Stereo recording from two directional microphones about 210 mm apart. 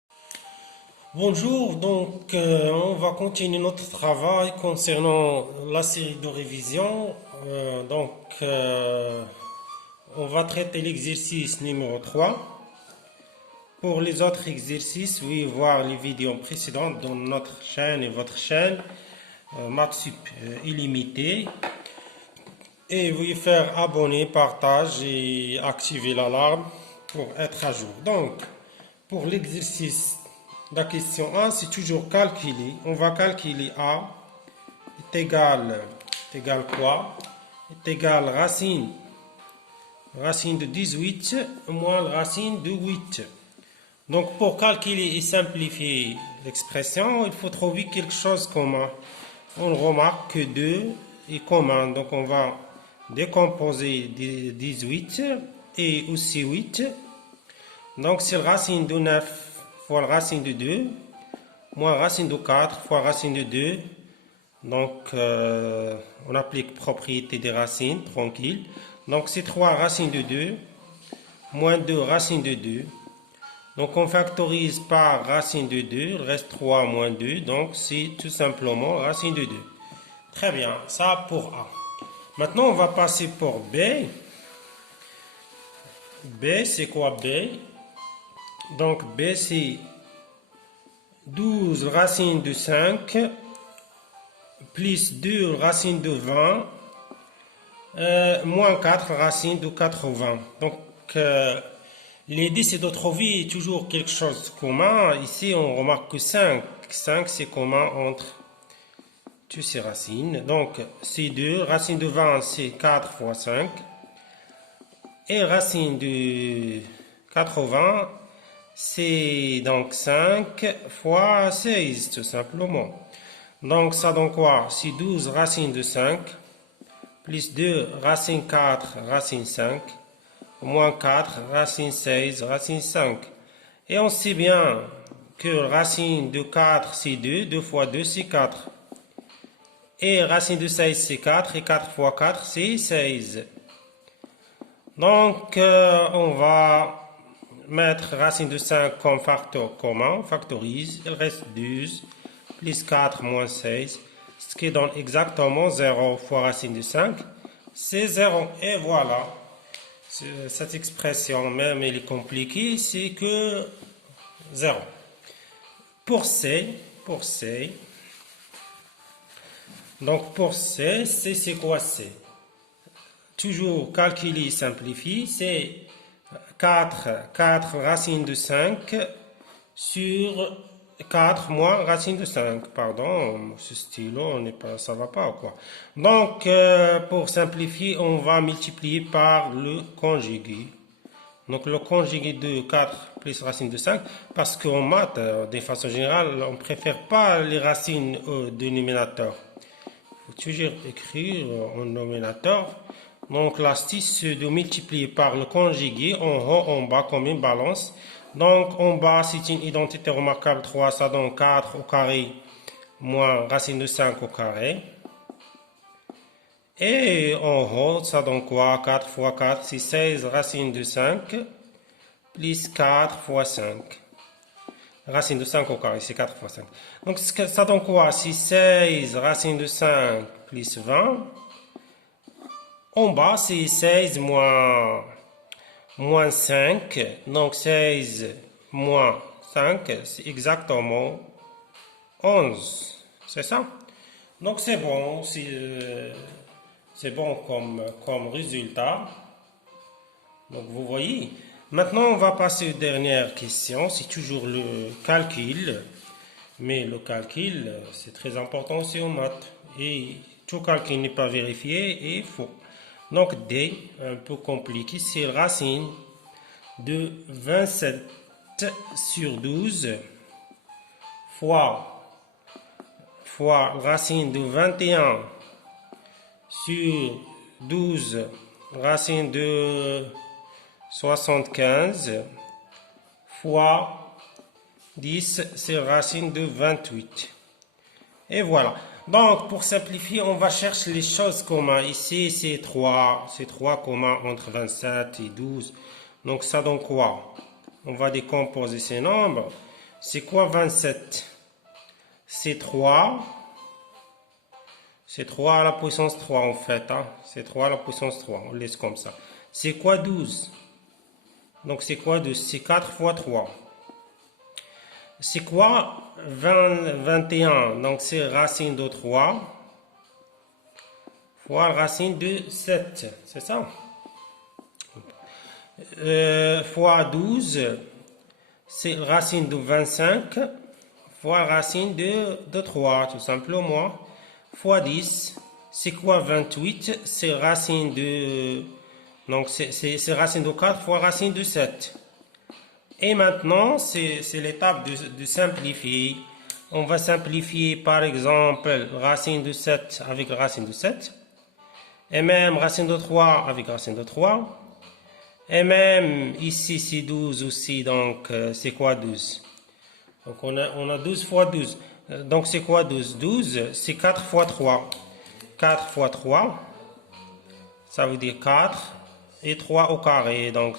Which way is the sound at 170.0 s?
40° left (ahead or behind).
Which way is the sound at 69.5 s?
45° left (ahead or behind).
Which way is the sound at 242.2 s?
40° left (ahead or behind).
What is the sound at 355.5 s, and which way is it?
Speech, 45° left (ahead or behind).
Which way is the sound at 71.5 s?
45° left (ahead or behind).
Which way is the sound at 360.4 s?
40° left (ahead or behind).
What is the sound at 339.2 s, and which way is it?
Speech, 45° left (ahead or behind).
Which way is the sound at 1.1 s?
35° left (ahead or behind).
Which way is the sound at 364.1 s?
45° left (ahead or behind).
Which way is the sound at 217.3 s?
40° left (ahead or behind).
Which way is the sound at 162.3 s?
40° left (ahead or behind).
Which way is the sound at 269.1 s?
50° left (ahead or behind).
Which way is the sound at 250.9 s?
40° left (ahead or behind).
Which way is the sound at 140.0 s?
55° left (ahead or behind).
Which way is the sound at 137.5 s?
45° left (ahead or behind).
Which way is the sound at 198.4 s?
45° left (ahead or behind).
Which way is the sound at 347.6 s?
45° left (ahead or behind).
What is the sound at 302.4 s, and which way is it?
Speech, 45° left (ahead or behind).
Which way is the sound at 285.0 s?
45° left (ahead or behind).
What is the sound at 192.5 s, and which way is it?
Speech, 50° left (ahead or behind).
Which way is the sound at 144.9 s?
40° left (ahead or behind).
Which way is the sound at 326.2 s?
45° left (ahead or behind).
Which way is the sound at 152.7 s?
45° left (ahead or behind).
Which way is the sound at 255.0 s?
45° left (ahead or behind).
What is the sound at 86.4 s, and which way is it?
Speech, 40° left (ahead or behind).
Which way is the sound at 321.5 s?
45° left (ahead or behind).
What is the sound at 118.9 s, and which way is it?
Speech, 55° left (ahead or behind).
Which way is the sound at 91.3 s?
45° left (ahead or behind).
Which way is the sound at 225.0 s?
45° left (ahead or behind).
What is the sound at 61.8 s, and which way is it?
A man's voice, 40° left (ahead or behind).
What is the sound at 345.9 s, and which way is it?
A man's voice, 60° left (ahead or behind).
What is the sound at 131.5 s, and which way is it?
Speech, 55° left (ahead or behind).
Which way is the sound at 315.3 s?
50° left (ahead or behind).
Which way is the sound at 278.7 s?
45° left (ahead or behind).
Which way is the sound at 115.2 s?
55° left (ahead or behind).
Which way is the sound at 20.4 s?
50° left (ahead or behind).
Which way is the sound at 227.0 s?
40° left (ahead or behind).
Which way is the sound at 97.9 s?
40° left (ahead or behind).